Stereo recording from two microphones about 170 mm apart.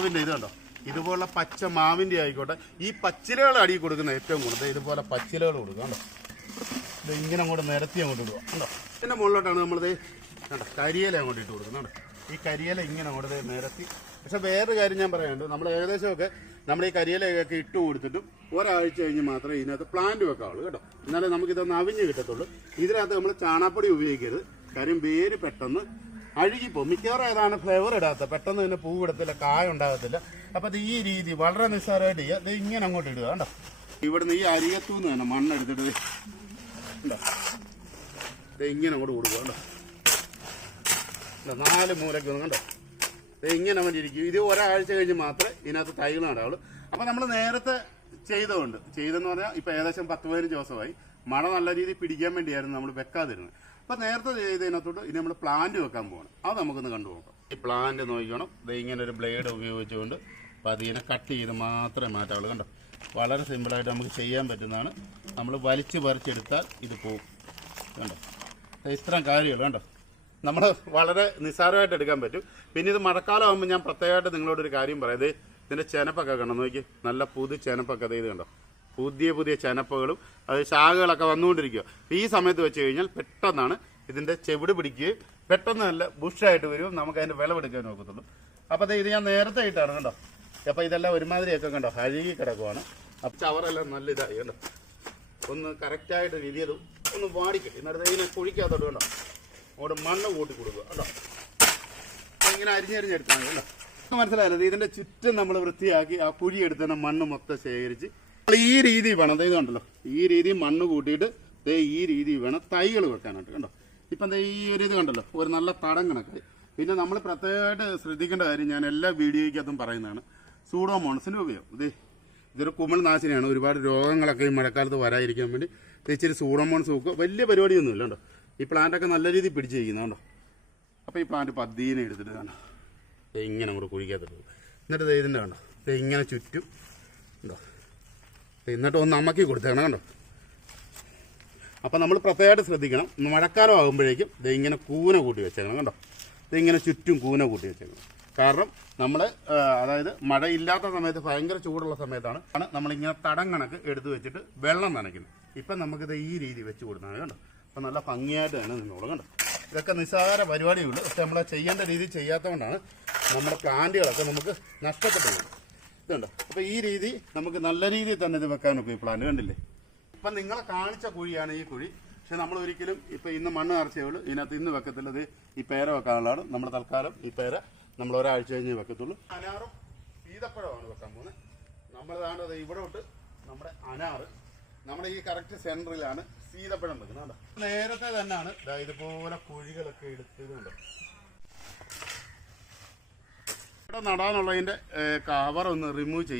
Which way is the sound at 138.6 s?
90° left.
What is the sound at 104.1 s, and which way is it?
A man's voice, 35° left (ahead or behind).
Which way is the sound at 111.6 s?
65° left (ahead or behind).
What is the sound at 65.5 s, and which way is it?
Speech, 35° left (ahead or behind).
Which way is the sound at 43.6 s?
75° left (ahead or behind).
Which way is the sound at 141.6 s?
50° left (ahead or behind).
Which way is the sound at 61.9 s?
50° left (ahead or behind).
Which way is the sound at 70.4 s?
35° left (ahead or behind).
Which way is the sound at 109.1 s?
50° left (ahead or behind).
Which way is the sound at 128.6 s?
70° left (ahead or behind).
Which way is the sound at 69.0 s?
35° right (ahead or behind).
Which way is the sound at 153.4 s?
10° left (ahead or behind).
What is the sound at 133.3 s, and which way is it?
Speech, 40° left (ahead or behind).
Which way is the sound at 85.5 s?
15° left (ahead or behind).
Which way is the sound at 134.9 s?
90° left.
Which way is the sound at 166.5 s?
55° left (ahead or behind).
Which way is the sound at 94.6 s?
10° right (ahead or behind).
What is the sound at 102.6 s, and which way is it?
Speech, 90° left.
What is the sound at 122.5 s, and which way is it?
A man's voice, 50° left (ahead or behind).